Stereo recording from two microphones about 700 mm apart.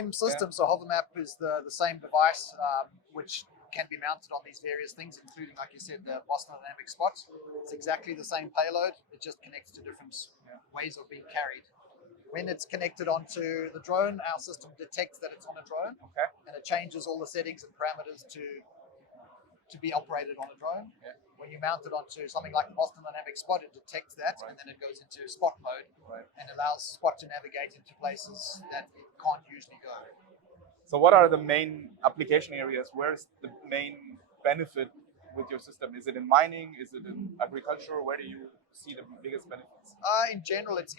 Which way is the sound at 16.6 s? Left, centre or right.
Left.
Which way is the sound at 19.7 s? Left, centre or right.
Left.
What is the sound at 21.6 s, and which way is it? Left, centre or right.
Speech, left.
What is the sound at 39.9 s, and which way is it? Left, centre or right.
Speech, left.